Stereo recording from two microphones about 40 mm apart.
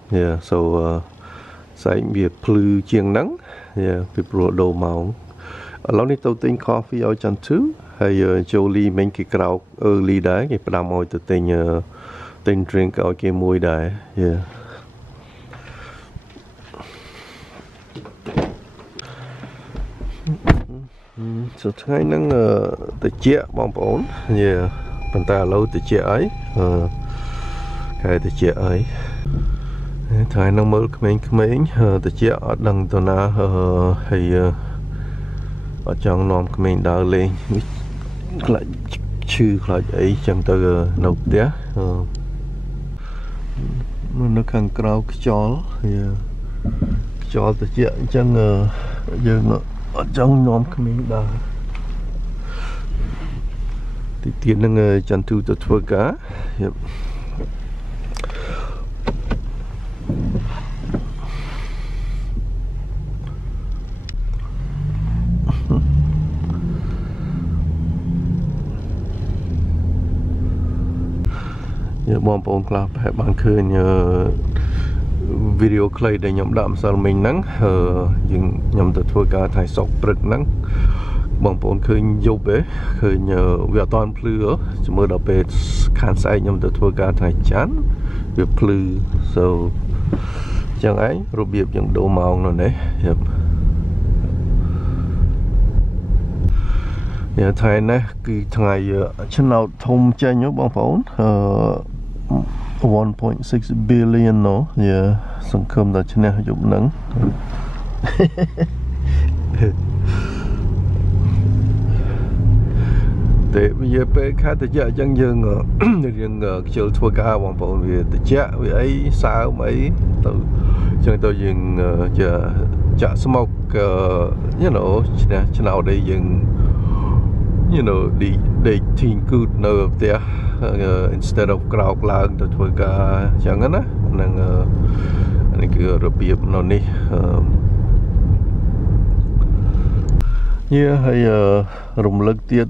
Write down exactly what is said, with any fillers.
yeah so uh, sai biệt plư chieng nắng yeah bị pro đầu màu lâu nay tôi tính coffee ở chân thứ hay Jolie mình cái cào early đấy cái bắt đầu mồi từ tên tên drink ở cái mùi đấy yeah soថ្ងៃហ្នឹងតិចបងប្អូនយេប៉ុន្តែឥឡូវតិចអីខែតិចអីថ្ងៃហ្នឹងមើលក្មេងៗតិចអត់ដឹងទៅណាហើយអត់ចង់នាំក្មេងដើរលេងខ្លាចឈឺខ្លាចអីចឹងទៅនៅផ្ទះនៅខាងក្រៅខ្យល់ខ្យល់តិចអញ្ចឹងយើងអត់ចង់នាំក្មេងដើរទីទៀតនឹងចន្ទទូទៅធ្វើការបងប្អូនខ្លះប្រហែលបានឃើញវីដេអូខ្លីដែលខ្ញុំដាក់ម្សិលមិញហ្នឹងយើងខ្ញុំទៅធ្វើការថៃសុកព្រឹកហ្នឹងបងប្អូនឃើញយប់ទេឃើញវាអត់តាន់ភ្លឺជាមួយដល់ពេលខាងស្អែកខ្ញុំទៅធ្វើការថ្ងៃច័ន្ទវាភ្លឺ so ចឹងឯងរបៀបយើងដូរម៉ោងនោះនេះយ៉ាថ្ងៃនេះគឺថ្ងៃឆ្នោតធំចេញបងប្អូនអឺone point six billion ណូយ៉ាសង្ឃឹមថាឈ្នះយប់ហ្នឹងតែវាពេលខាត់តិចអញ្ចឹងយើងយើងខ្ជិលធ្វើការបងប្អូនវាតិចវាអីសើមអីទៅអញ្ចឹងទៅយើងចាក់ស្មុក you know ឈ្នះឆ្នោតអីយើង you know ឌីដេកធីងគូតនៅផ្ទះ instead of ក្រោកឡើងទៅធ្វើការអញ្ចឹងណាហ្នឹងនេះគឺរបៀបនៅនេះយេហើយរំលឹកទៀត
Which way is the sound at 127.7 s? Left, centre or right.
Centre.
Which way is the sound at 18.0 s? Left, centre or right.
Centre.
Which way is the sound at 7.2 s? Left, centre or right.
Centre.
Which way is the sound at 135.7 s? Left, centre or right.
Centre.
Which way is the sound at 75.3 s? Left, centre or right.
Centre.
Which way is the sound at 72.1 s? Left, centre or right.
Centre.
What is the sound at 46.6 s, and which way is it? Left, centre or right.
Speech, centre.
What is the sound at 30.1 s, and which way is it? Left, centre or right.
Speech, centre.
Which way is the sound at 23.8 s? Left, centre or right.
Centre.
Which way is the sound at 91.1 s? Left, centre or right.
Centre.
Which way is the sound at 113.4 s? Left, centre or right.
Centre.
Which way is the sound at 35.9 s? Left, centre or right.
Right.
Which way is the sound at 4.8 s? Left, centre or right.
Centre.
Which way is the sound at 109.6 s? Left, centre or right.
Centre.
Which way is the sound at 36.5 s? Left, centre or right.
Centre.